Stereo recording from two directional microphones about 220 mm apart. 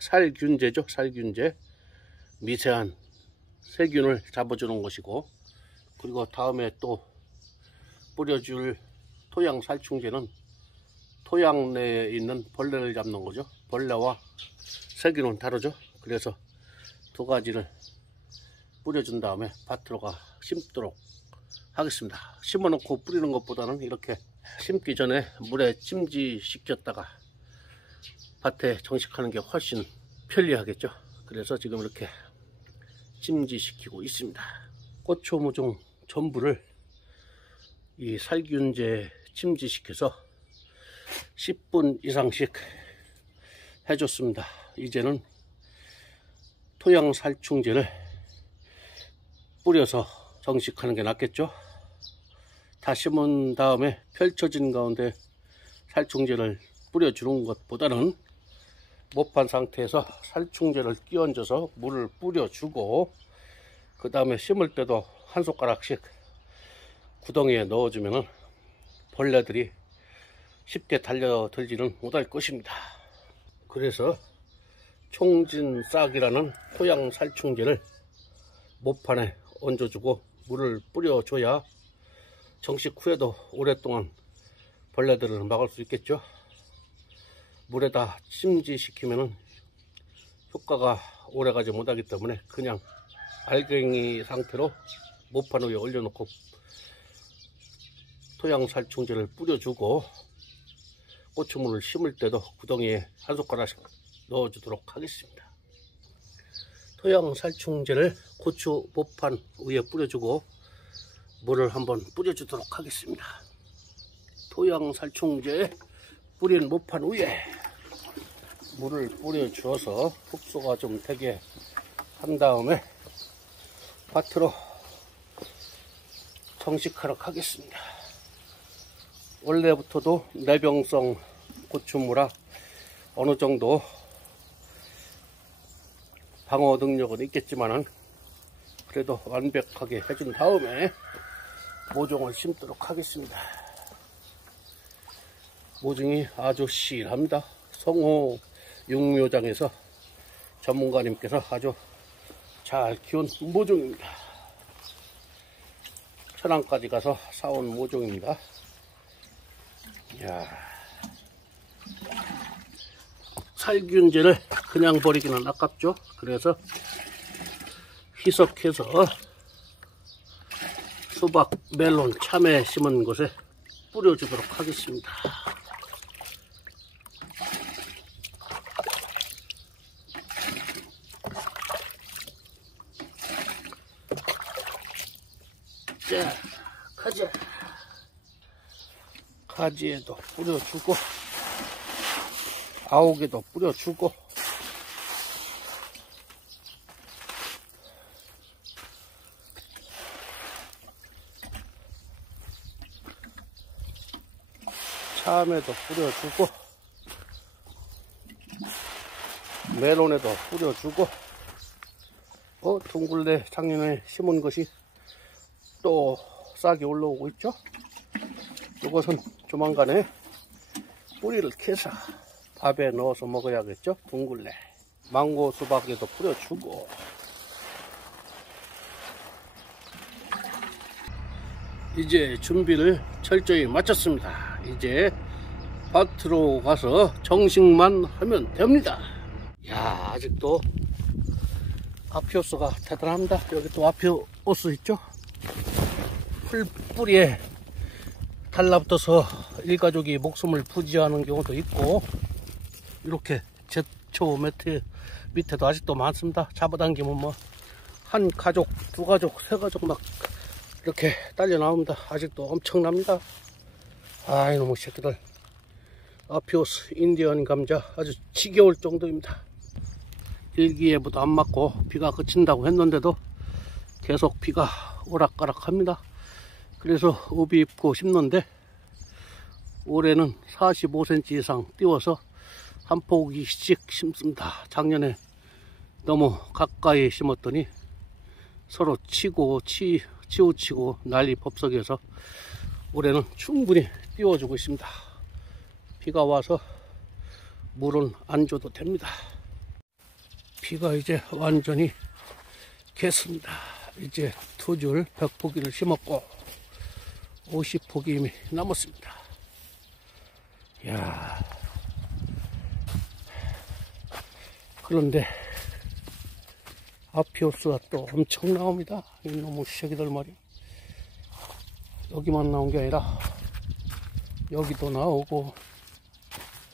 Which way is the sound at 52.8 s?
Centre (ahead or behind).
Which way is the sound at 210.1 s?
15° right (ahead or behind).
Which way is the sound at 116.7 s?
10° right (ahead or behind).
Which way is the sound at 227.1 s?
20° right (ahead or behind).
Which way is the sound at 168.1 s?
Centre (ahead or behind).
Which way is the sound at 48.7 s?
10° right (ahead or behind).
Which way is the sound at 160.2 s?
5° right (ahead or behind).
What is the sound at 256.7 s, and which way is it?
Speech, 5° right (ahead or behind).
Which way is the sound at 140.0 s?
10° right (ahead or behind).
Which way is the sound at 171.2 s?
Centre (ahead or behind).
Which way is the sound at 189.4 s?
10° right (ahead or behind).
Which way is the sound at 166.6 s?
40° right (ahead or behind).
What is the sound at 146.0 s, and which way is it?
Speech, 5° right (ahead or behind).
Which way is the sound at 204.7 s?
5° right (ahead or behind).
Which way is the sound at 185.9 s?
40° right (ahead or behind).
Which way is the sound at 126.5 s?
5° right (ahead or behind).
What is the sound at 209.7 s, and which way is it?
Speech, 15° right (ahead or behind).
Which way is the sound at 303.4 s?
Centre (ahead or behind).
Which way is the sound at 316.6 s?
5° left (ahead or behind).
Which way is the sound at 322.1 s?
5° right (ahead or behind).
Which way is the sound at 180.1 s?
40° right (ahead or behind).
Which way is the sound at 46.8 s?
Centre (ahead or behind).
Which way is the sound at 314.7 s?
5° left (ahead or behind).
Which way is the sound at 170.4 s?
40° right (ahead or behind).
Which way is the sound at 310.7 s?
10° left (ahead or behind).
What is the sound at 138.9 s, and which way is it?
Speech, 10° right (ahead or behind).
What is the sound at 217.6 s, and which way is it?
Water, 35° right (ahead or behind).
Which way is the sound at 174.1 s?
40° right (ahead or behind).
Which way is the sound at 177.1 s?
40° right (ahead or behind).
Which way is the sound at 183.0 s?
40° right (ahead or behind).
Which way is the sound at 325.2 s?
10° right (ahead or behind).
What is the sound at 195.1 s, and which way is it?
Spray, 20° right (ahead or behind).